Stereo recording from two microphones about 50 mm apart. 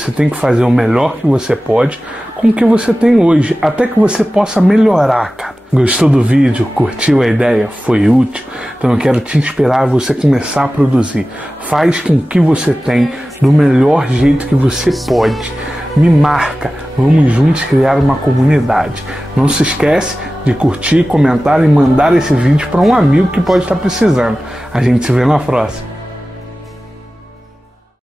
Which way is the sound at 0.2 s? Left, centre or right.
Centre.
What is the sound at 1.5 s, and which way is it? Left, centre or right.
Speech, right.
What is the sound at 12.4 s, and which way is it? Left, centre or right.
Speech, right.